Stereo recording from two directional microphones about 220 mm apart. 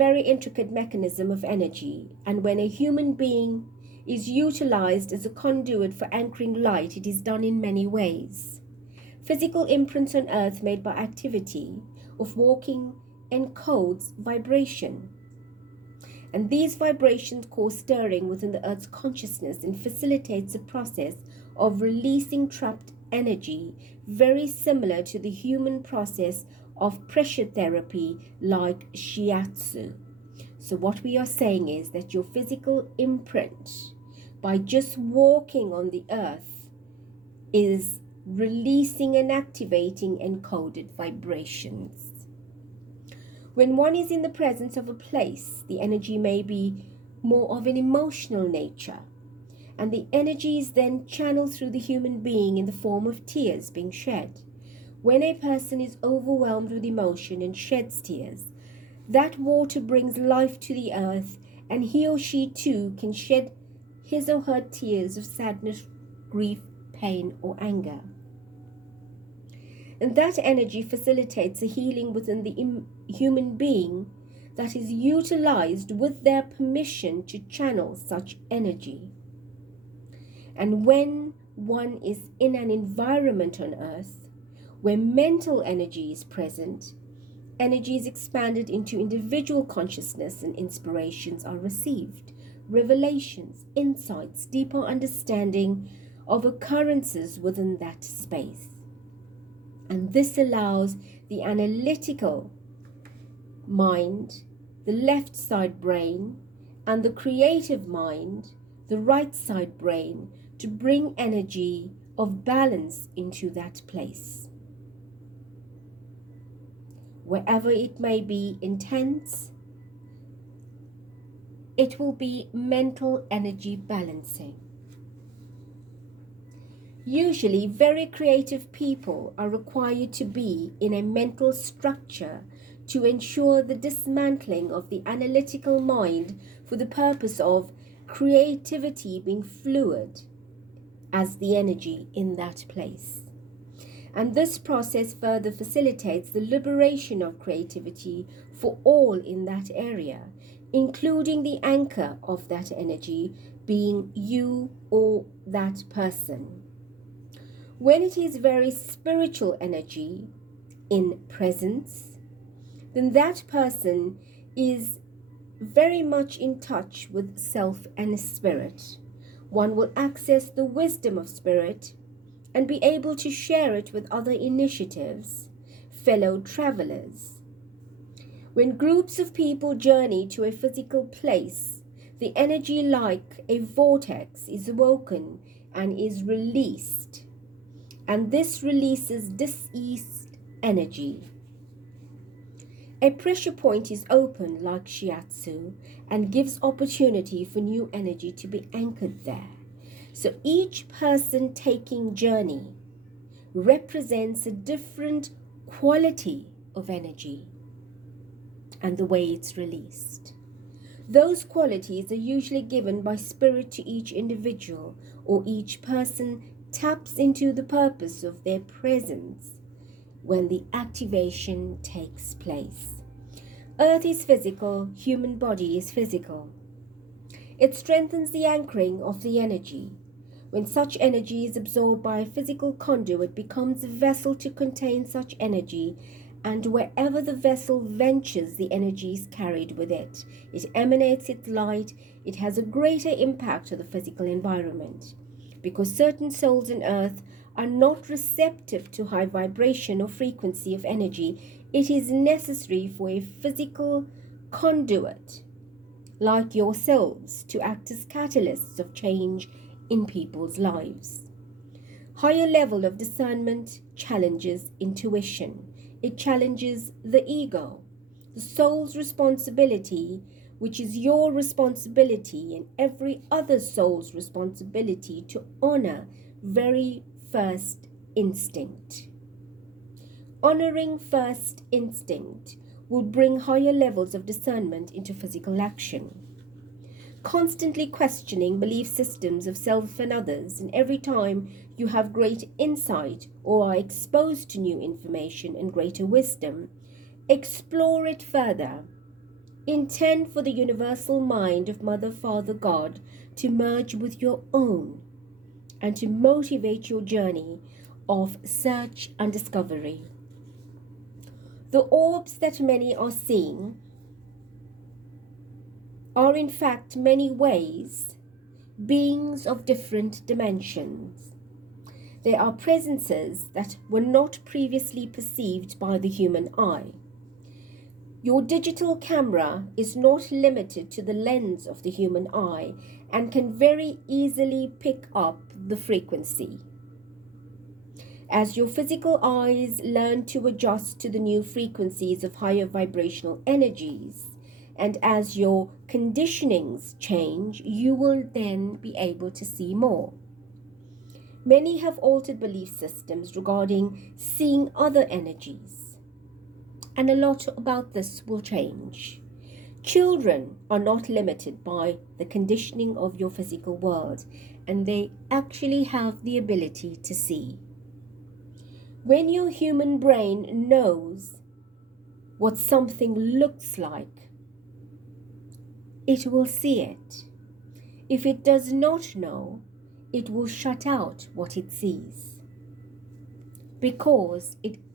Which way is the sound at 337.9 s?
35° right (ahead or behind).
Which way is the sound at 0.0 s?
35° right (ahead or behind).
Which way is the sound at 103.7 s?
35° right (ahead or behind).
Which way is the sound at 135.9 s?
40° right (ahead or behind).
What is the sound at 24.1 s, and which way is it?
A woman's voice, 35° right (ahead or behind).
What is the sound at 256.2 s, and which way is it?
Speech, 35° right (ahead or behind).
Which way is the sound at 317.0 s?
35° right (ahead or behind).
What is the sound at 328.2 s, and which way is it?
A woman's voice, 35° right (ahead or behind).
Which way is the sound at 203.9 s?
40° right (ahead or behind).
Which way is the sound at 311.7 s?
35° right (ahead or behind).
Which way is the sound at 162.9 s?
40° right (ahead or behind).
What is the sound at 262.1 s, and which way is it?
Speech, 35° right (ahead or behind).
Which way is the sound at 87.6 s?
40° right (ahead or behind).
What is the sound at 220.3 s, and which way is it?
A woman's voice, 35° right (ahead or behind).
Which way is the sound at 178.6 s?
40° right (ahead or behind).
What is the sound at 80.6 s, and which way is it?
A woman's voice, 35° right (ahead or behind).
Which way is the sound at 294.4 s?
35° right (ahead or behind).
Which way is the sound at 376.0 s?
30° right (ahead or behind).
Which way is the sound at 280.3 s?
35° right (ahead or behind).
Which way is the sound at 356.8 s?
30° right (ahead or behind).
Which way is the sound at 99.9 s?
40° right (ahead or behind).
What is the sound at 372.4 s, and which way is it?
Speech, 35° right (ahead or behind).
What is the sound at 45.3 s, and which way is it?
Speech, 40° right (ahead or behind).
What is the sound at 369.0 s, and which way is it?
Speech, 35° right (ahead or behind).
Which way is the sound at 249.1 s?
35° right (ahead or behind).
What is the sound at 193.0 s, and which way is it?
A woman's voice, 40° right (ahead or behind).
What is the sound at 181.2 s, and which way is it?
A woman's voice, 40° right (ahead or behind).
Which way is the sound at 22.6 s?
35° right (ahead or behind).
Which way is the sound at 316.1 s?
35° right (ahead or behind).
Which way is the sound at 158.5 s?
40° right (ahead or behind).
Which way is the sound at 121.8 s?
30° right (ahead or behind).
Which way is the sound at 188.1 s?
40° right (ahead or behind).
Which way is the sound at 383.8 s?
30° right (ahead or behind).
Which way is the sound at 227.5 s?
40° right (ahead or behind).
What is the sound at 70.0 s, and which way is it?
A woman's voice, 35° right (ahead or behind).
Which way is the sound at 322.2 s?
35° right (ahead or behind).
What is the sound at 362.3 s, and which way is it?
Speech, 35° right (ahead or behind).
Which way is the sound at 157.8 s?
40° right (ahead or behind).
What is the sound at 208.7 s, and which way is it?
A woman's voice, 35° right (ahead or behind).